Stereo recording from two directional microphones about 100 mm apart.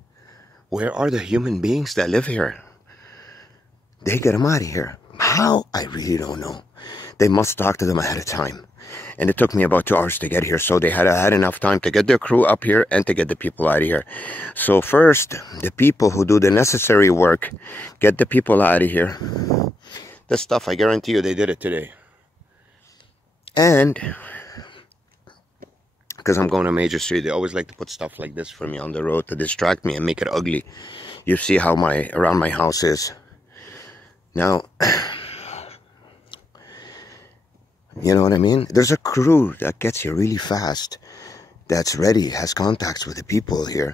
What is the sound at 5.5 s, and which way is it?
Speech, 40° left (ahead or behind).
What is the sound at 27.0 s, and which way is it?
Speech, 5° left (ahead or behind).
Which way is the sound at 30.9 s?
55° left (ahead or behind).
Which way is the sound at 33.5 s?
25° left (ahead or behind).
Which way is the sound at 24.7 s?
55° left (ahead or behind).